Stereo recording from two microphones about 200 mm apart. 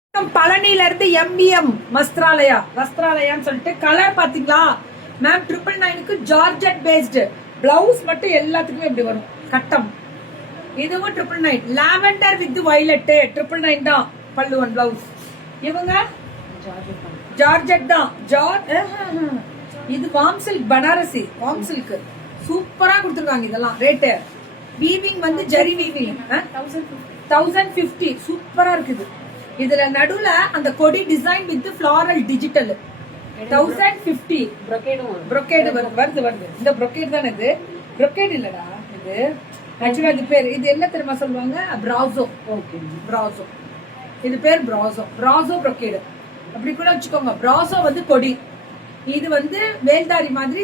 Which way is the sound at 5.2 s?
15° left (ahead or behind).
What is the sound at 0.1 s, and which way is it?
Speech, 10° left (ahead or behind).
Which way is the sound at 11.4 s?
15° left (ahead or behind).